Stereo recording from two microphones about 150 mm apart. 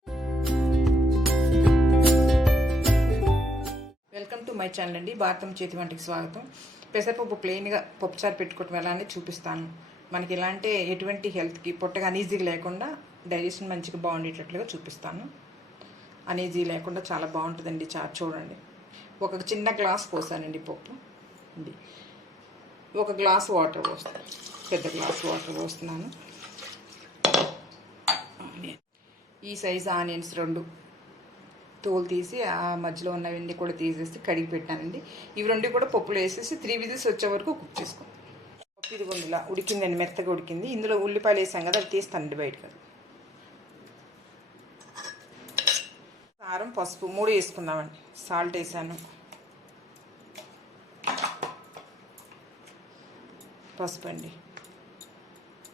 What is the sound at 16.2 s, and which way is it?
A woman's voice, 50° right (ahead or behind).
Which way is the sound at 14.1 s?
50° right (ahead or behind).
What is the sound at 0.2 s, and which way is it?
Music, centre (ahead or behind).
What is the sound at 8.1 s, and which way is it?
Speech, 55° right (ahead or behind).